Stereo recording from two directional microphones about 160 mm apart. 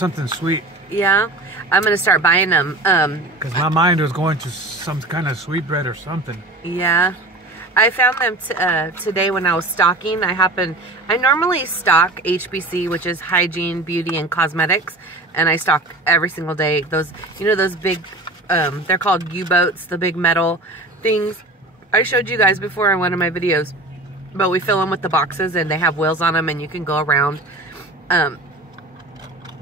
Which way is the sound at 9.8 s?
25° left (ahead or behind).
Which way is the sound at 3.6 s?
25° right (ahead or behind).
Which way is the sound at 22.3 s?
15° left (ahead or behind).